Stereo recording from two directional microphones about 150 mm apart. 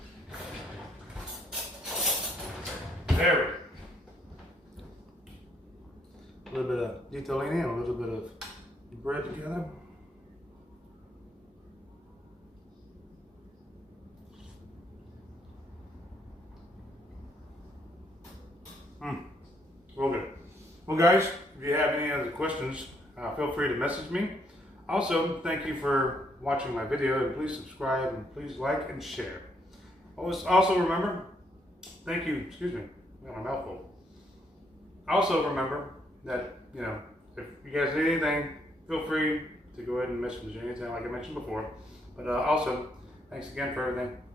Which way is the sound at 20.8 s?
20° right (ahead or behind).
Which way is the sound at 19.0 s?
5° left (ahead or behind).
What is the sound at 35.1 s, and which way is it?
A man's voice, 5° right (ahead or behind).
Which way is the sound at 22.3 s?
10° right (ahead or behind).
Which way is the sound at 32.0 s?
Centre (ahead or behind).